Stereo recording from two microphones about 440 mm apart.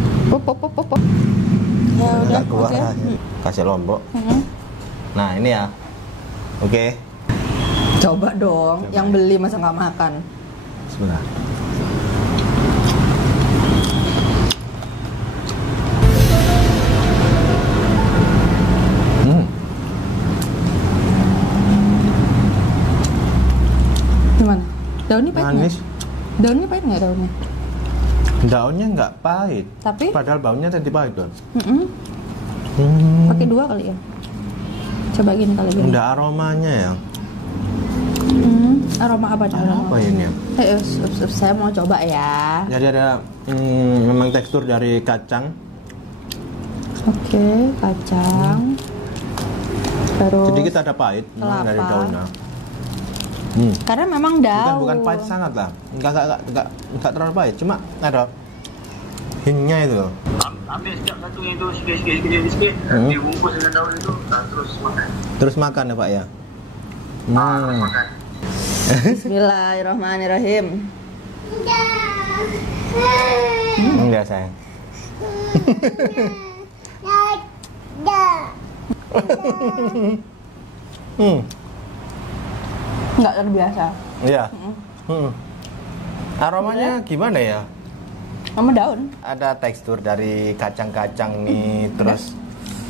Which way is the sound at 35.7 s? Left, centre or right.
Right.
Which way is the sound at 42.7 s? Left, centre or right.
Right.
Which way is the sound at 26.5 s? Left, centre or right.
Left.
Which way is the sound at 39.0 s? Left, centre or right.
Left.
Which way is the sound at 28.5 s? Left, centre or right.
Right.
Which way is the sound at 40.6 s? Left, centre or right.
Left.